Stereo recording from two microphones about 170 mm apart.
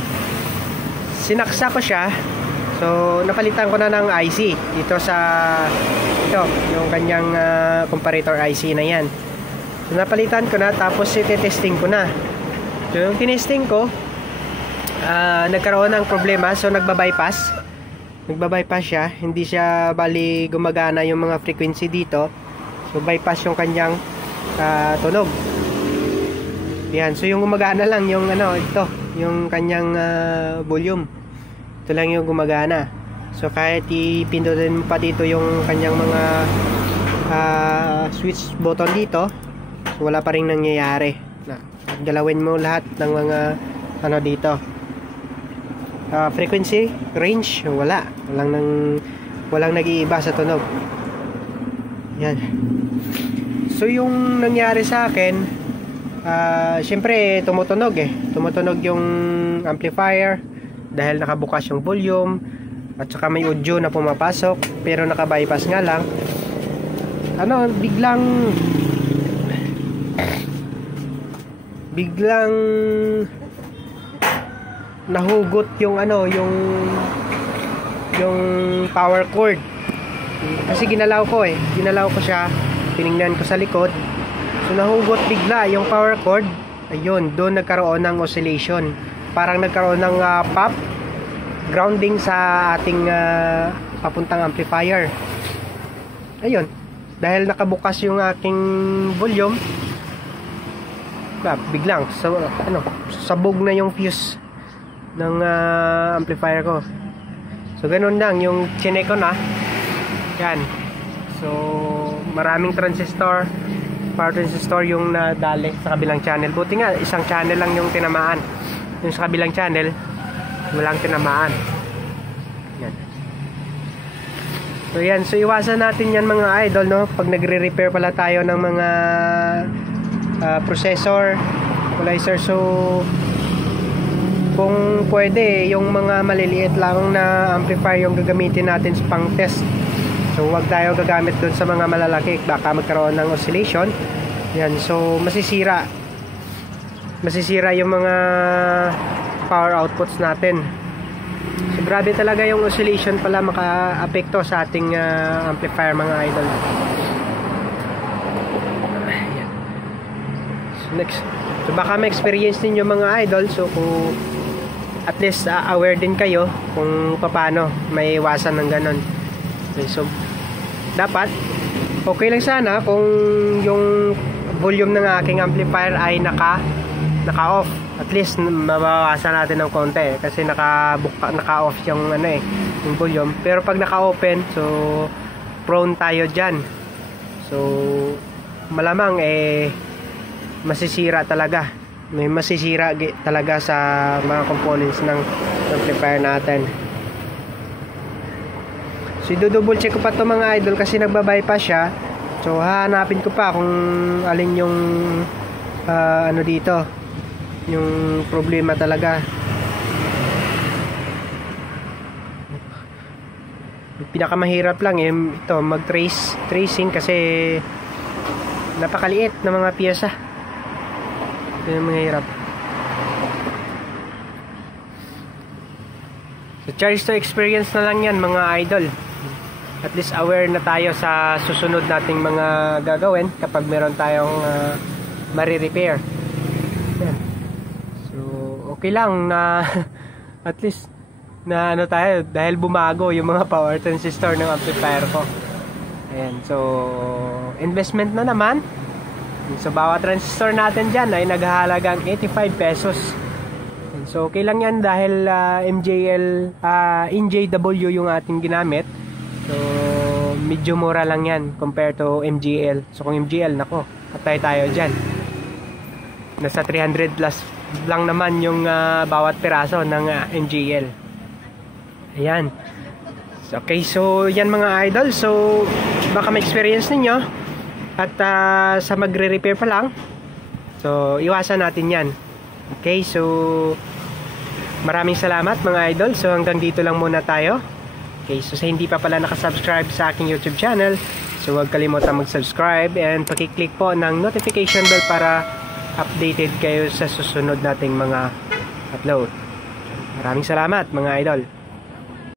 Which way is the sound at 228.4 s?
5° right (ahead or behind).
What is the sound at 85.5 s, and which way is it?
Speech, 5° right (ahead or behind).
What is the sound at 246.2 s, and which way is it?
Speech, 10° right (ahead or behind).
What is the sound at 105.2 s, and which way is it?
Speech, 15° right (ahead or behind).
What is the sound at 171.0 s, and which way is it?
Speech, 5° right (ahead or behind).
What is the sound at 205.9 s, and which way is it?
Speech, 5° right (ahead or behind).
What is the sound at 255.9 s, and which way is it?
Speech, 15° right (ahead or behind).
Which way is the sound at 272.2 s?
Centre (ahead or behind).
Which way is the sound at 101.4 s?
10° right (ahead or behind).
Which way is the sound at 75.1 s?
5° left (ahead or behind).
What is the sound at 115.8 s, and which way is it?
Speech, 20° right (ahead or behind).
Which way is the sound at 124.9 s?
10° right (ahead or behind).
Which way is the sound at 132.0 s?
20° right (ahead or behind).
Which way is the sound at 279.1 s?
Centre (ahead or behind).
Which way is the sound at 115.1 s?
25° right (ahead or behind).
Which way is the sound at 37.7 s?
20° left (ahead or behind).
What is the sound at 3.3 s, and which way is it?
Speech, centre (ahead or behind).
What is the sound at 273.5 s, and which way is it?
Speech, 5° right (ahead or behind).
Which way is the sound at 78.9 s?
5° left (ahead or behind).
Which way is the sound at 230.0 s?
15° right (ahead or behind).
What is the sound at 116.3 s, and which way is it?
Speech, 15° right (ahead or behind).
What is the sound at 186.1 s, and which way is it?
Speech, 10° right (ahead or behind).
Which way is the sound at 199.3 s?
10° right (ahead or behind).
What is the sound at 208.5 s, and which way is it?
Speech, 5° right (ahead or behind).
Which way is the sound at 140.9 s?
5° right (ahead or behind).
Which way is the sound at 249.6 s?
5° left (ahead or behind).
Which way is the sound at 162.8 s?
10° left (ahead or behind).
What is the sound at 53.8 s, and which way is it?
Speech, 5° right (ahead or behind).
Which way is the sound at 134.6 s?
5° right (ahead or behind).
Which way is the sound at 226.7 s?
15° right (ahead or behind).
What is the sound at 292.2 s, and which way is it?
Speech, 15° right (ahead or behind).